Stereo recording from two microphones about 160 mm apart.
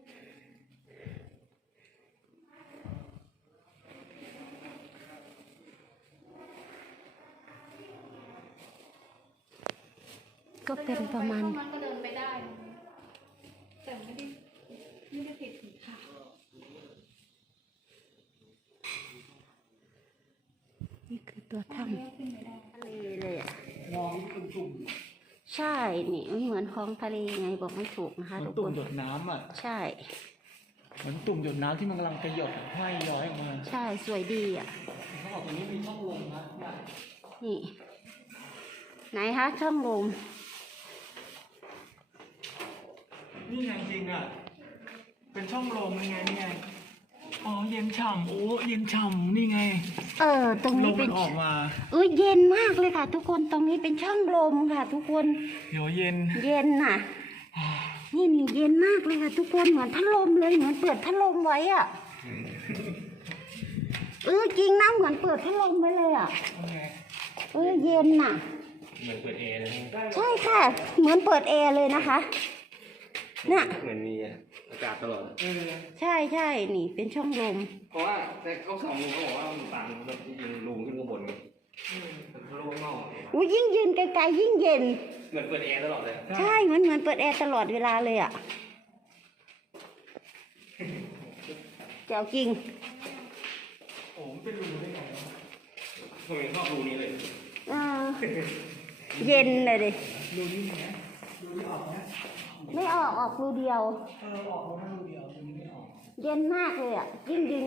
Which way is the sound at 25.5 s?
5° right (ahead or behind).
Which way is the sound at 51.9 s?
Centre (ahead or behind).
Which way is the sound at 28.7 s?
40° left (ahead or behind).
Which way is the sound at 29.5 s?
Centre (ahead or behind).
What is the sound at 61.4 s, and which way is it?
Speech, 15° left (ahead or behind).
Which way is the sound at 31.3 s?
85° left.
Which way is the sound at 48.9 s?
65° left (ahead or behind).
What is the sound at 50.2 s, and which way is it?
Speech, 20° left (ahead or behind).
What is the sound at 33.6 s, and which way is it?
A woman's voice, centre (ahead or behind).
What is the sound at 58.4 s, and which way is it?
Speech, 10° left (ahead or behind).